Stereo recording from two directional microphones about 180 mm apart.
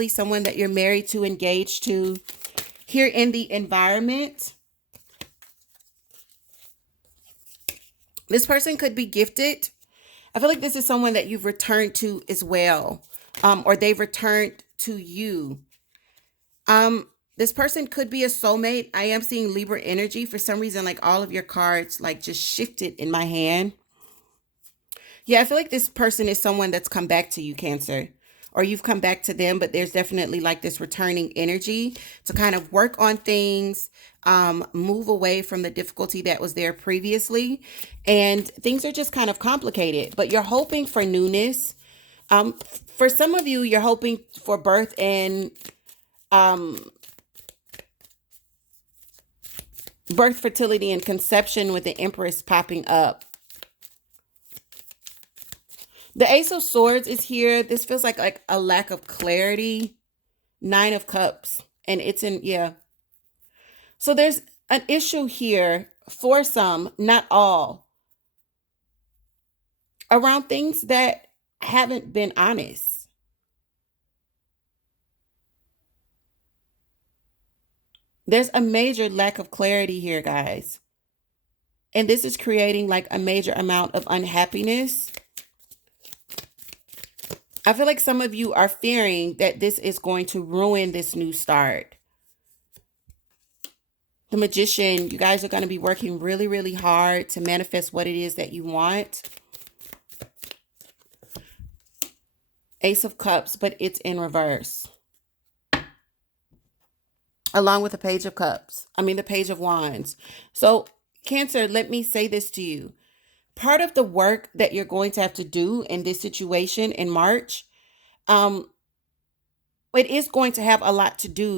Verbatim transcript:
someone that you're married to, engaged to, here in the environment. This person could be gifted. I feel like this is someone that you've returned to as well, um, or they've returned to you. Um, this person could be a soulmate. I am seeing Libra energy. For some reason, like all of your cards, like just shifted in my hand. Yeah, I feel like this person is someone that's come back to you, Cancer, or you've come back to them, but there's definitely like this returning energy to kind of work on things, um, move away from the difficulty that was there previously. And things are just kind of complicated, but you're hoping for newness. Um, for some of you, you're hoping for birth and um, birth, fertility, and conception with the Empress popping up. The Ace of Swords is here. This feels like, like a lack of clarity. Nine of Cups. And it's in, yeah. So there's an issue here for some, not all, around things that haven't been honest. There's a major lack of clarity here, guys. And this is creating like a major amount of unhappiness. I feel like some of you are fearing that this is going to ruin this new start. The Magician, you guys are going to be working really, really hard to manifest what it is that you want. Ace of Cups, but it's in reverse. Along with the Page of Cups. I mean, the Page of Wands. So, Cancer, let me say this to you. Part of the work that you're going to have to do in this situation in March, um, it is going to have a lot to do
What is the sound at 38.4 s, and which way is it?
Speech, 35° right (ahead or behind).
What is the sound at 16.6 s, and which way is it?
Speech, 60° right (ahead or behind).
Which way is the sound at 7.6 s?
35° right (ahead or behind).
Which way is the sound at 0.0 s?
50° right (ahead or behind).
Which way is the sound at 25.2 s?
45° right (ahead or behind).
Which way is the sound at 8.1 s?
55° right (ahead or behind).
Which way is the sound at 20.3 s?
65° right (ahead or behind).